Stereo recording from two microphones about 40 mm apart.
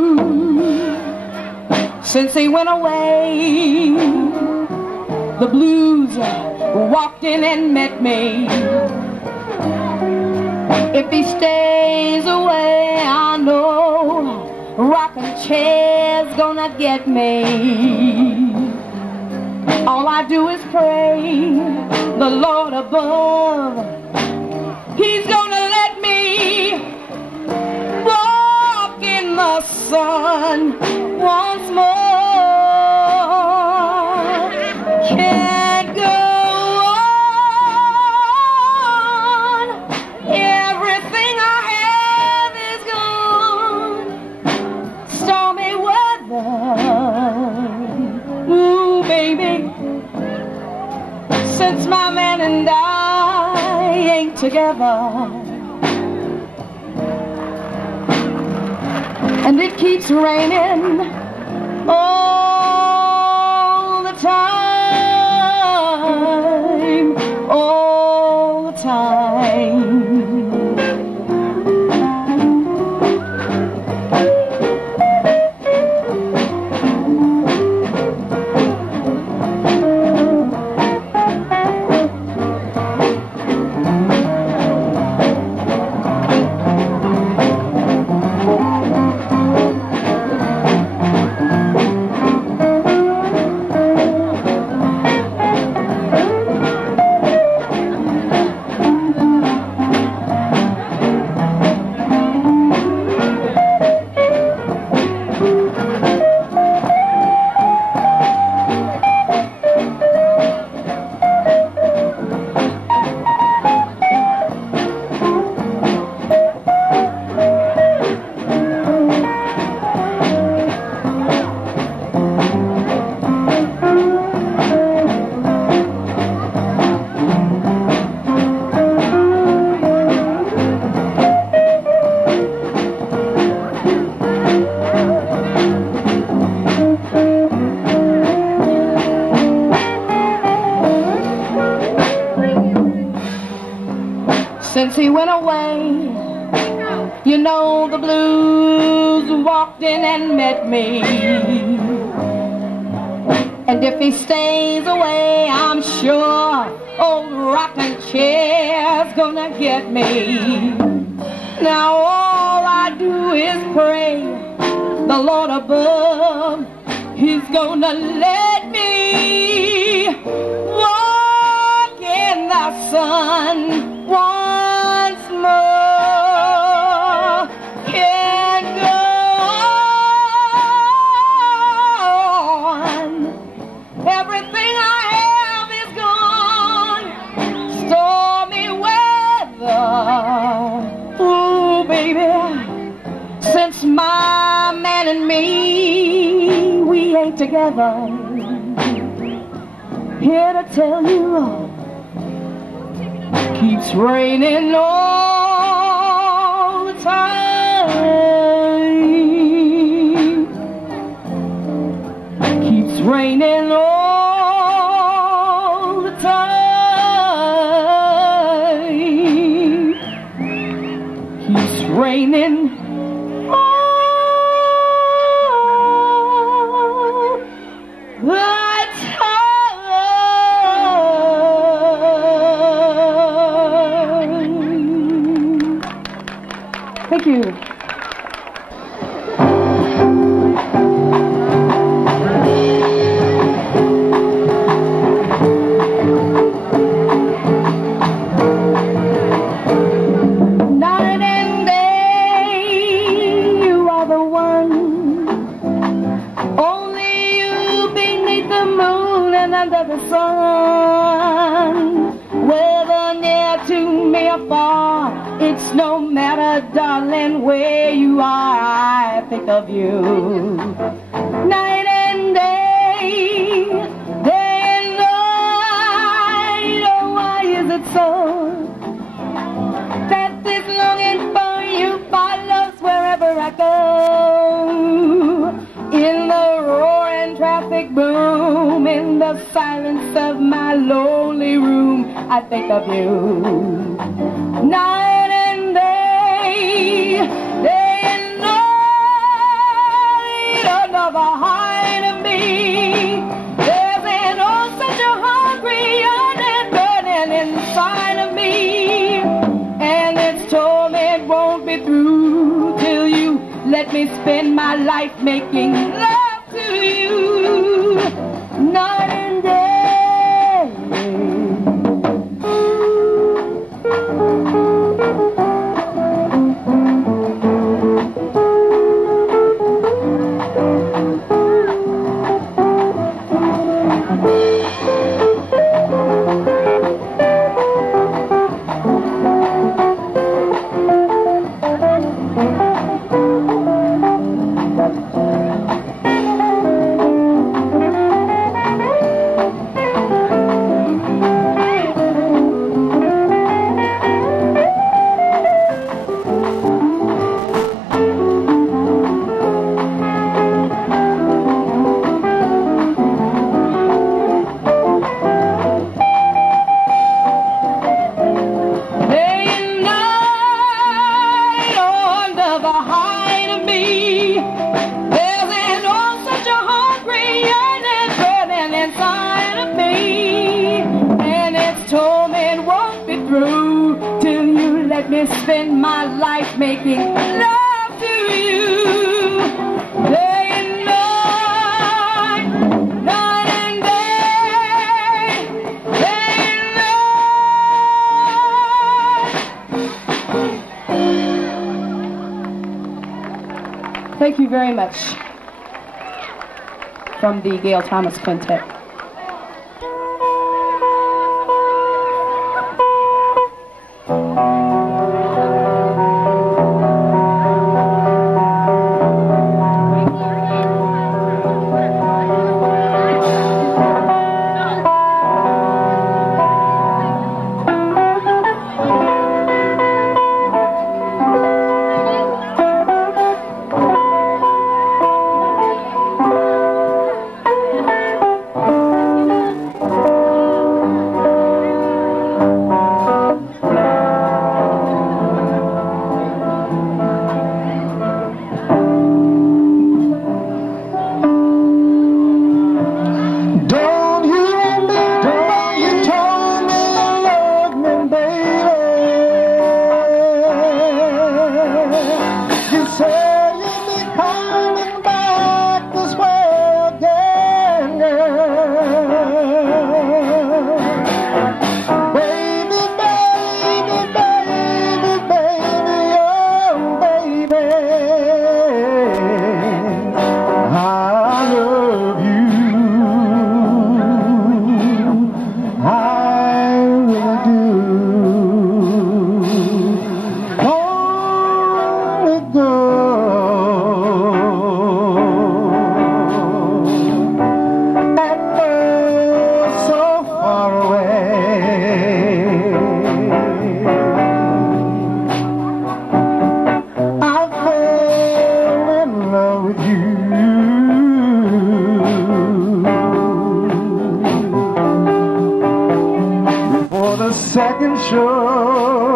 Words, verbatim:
Since he went away, the blues walked in and met me. If he stays away, I know rocking chair's gonna get me. All I do is pray the Lord above, he's gonna let me walk in the sun once more. Can't go on, everything I have is gone. Stormy weather, ooh baby, since my man and I ain't together. And it keeps raining all the time, all the time. Since he went away, you know the blues walked in and met me. And if he stays away, I'm sure old rocking chair's gonna get me. Now all I do is pray the Lord above, he's gonna let me walk in the sun once more. Can't go on, everything I have is gone. Stormy weather, ooh baby, since my man and me, we ain't together. Here to tell you, keeps raining all the time. Keeps raining all the time. Keeps raining all the time. Thank you. Night and day, you are the one. Only you beneath the moon and under the sun. Whether near to me or far, it's no matter, darling, where you are, I think of you. Night and day, day and night, oh why is it so? Felt this longing for you, follows wherever I go. In the roaring traffic boom, in the silence of my lonely room, I think of you. Night and day, day and night, another high to me. There's an oh such a hungry yearning burning inside of me, and its torment won't be through till you let me spend my life making love to you. Night and day. Let me spend my life making love to you. Day and night, night and day, day and night. Thank you very much. From the Gail Thomas Quintet. Second show.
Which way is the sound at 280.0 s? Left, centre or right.
Left.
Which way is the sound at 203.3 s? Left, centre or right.
Left.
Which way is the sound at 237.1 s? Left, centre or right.
Left.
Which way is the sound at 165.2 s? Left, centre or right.
Left.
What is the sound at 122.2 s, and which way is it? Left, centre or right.
Music, left.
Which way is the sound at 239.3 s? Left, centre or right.
Left.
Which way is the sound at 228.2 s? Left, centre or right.
Left.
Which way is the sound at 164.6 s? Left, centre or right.
Left.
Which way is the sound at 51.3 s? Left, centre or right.
Left.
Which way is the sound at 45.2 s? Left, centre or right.
Left.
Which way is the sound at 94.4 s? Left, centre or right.
Left.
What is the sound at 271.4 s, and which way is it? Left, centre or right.
Female singing, left.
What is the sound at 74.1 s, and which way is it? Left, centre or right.
Music, left.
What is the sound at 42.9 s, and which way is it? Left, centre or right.
Music, left.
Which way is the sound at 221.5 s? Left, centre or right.
Left.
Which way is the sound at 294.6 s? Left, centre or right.
Left.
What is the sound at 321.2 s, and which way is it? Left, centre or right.
Music, left.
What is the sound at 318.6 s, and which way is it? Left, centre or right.
Female singing, left.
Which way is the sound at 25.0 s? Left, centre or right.
Left.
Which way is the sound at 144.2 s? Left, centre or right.
Left.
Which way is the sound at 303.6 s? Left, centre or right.
Left.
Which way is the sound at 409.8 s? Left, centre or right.
Left.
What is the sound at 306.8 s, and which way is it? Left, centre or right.
Music, left.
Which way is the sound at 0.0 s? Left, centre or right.
Left.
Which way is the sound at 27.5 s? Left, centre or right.
Left.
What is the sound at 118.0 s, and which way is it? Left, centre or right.
Music, left.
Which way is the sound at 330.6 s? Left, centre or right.
Left.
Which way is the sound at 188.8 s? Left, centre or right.
Left.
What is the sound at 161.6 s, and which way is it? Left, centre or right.
Female singing, left.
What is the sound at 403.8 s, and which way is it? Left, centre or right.
Speech, left.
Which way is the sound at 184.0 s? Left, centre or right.
Left.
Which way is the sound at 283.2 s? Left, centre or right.
Left.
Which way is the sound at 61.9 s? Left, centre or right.
Left.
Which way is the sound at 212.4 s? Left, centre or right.
Left.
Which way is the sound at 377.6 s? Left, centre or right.
Left.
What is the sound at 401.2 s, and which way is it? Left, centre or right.
Music, left.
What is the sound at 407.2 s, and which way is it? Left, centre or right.
A woman's voice, left.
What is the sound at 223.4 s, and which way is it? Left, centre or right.
Shofar, left.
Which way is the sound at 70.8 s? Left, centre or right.
Left.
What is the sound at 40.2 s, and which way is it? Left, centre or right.
Child singing, left.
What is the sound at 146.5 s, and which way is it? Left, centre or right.
Music, left.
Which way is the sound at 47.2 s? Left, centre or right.
Left.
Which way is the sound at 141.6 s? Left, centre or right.
Left.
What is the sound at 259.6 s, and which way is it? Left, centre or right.
Music, left.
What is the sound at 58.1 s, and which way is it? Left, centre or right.
Music, left.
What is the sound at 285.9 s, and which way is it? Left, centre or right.
Music, left.